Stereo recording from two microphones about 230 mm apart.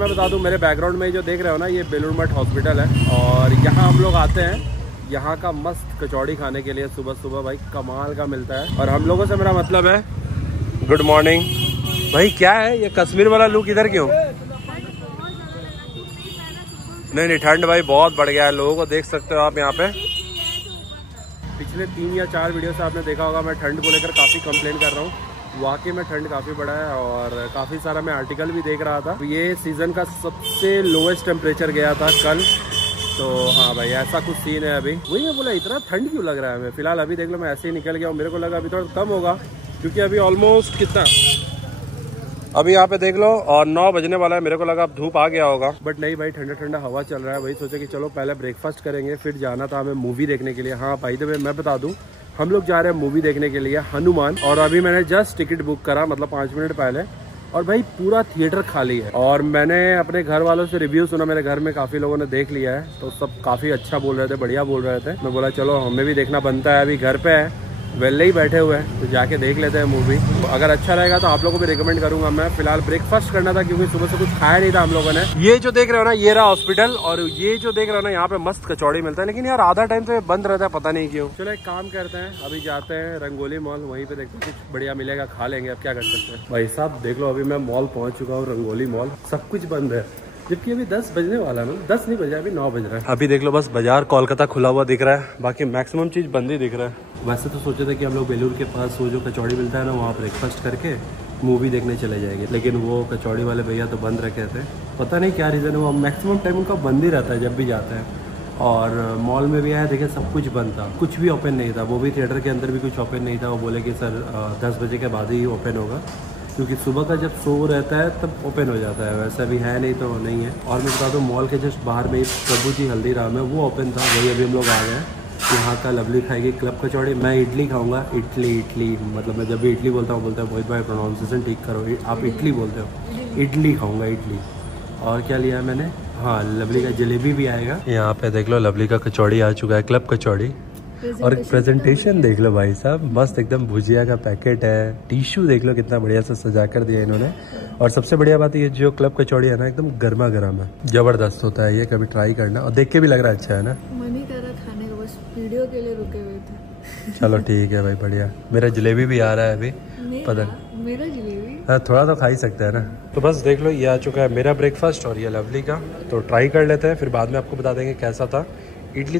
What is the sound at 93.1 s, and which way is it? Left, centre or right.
A man's voice, centre.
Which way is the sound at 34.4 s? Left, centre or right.
Centre.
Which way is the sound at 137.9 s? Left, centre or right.
Centre.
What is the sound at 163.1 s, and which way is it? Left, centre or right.
A man's voice, centre.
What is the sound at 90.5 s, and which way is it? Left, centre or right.
A man's voice, centre.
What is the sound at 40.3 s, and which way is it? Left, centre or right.
Speech, right.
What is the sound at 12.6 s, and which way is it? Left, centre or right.
Speech, centre.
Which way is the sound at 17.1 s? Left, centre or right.
Centre.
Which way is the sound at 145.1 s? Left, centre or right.
Centre.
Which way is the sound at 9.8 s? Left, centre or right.
Right.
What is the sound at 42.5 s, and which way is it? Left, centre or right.
Speech, centre.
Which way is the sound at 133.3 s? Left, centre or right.
Centre.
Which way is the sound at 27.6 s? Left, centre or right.
Centre.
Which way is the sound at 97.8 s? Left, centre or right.
Centre.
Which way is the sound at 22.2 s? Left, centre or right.
Centre.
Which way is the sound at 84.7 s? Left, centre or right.
Centre.